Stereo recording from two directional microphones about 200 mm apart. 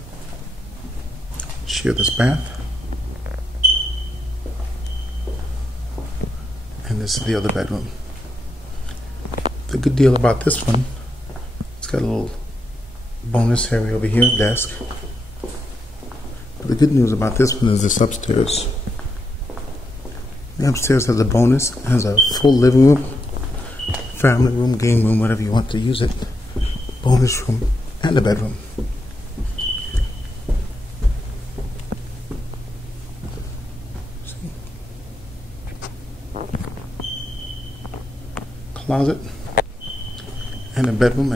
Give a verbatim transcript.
shear this bath. And this is the other bedroom. The good deal about this one, it's got a little bonus area over here, desk. But the good news about this one is this upstairs. The upstairs has a bonus, has a full living room, family room, game room, whatever you want to use it, bonus room, and a bedroom. See? Closet and a bedroom.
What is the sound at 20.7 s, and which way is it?
Speech, 15° left (ahead or behind).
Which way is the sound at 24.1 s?
15° left (ahead or behind).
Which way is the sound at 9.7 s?
Centre (ahead or behind).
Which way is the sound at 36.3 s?
40° right (ahead or behind).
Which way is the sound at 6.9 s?
Centre (ahead or behind).